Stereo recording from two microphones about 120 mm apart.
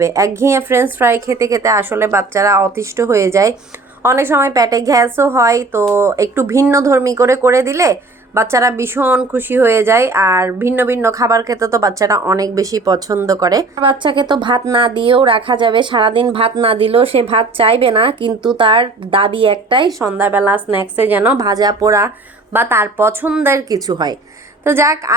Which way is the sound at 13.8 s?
45° right (ahead or behind).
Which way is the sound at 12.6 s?
30° right (ahead or behind).